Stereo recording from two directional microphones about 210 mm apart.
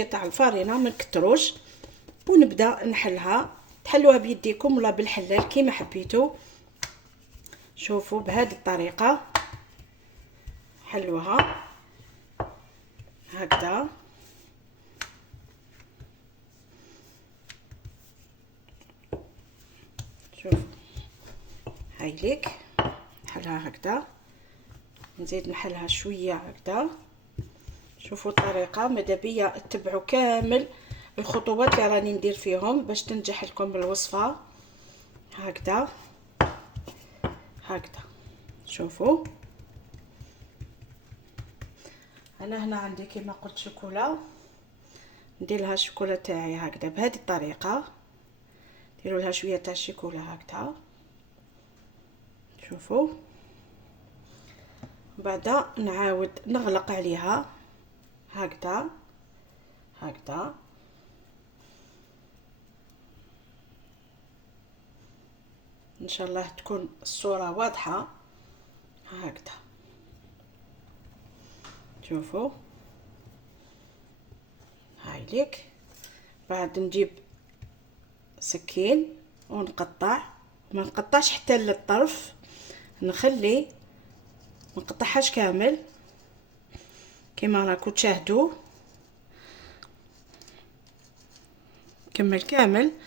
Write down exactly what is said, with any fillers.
تاع الفرينه ما نكتروش، ونبدا نحلها. تحلوها بيديكم ولا بالحلال كيما حبيتوا. شوفوا بهذه الطريقه حلوها هكذا. شوف هاي ليك نحلها هكذا، نزيد نحلها شويه هكذا. شوفوا الطريقه، ماذا بيا تتبعوا كامل الخطوات اللي راني ندير فيهم باش تنجح لكم الوصفه هكذا هكذا. شوفوا انا هنا عندي كما قلت شوكولا، ندير لها الشوكولا تاعي هكذا بهذه الطريقه. ديروا لها شويه تاع الشوكولا هكذا. شوفوا بعدا نعاود نغلق عليها هكذا هكذا. ان شاء الله تكون الصوره واضحه هكذا. شوفوا هاي ليك. بعد نجيب سكين ونقطع، ما نقطعش حتى للطرف، نخلي ما نقطعهاش كامل كما راكم تشاهدوا. كمل كامل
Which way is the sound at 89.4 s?
55° right (ahead or behind).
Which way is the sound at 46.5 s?
35° right (ahead or behind).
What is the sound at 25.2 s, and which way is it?
Speech, 35° right (ahead or behind).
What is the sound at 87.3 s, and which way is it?
Speech, 45° right (ahead or behind).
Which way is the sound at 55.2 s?
30° right (ahead or behind).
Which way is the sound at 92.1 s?
60° right (ahead or behind).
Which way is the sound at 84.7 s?
40° right (ahead or behind).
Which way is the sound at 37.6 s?
25° right (ahead or behind).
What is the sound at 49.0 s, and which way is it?
Speech, 35° right (ahead or behind).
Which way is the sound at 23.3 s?
45° right (ahead or behind).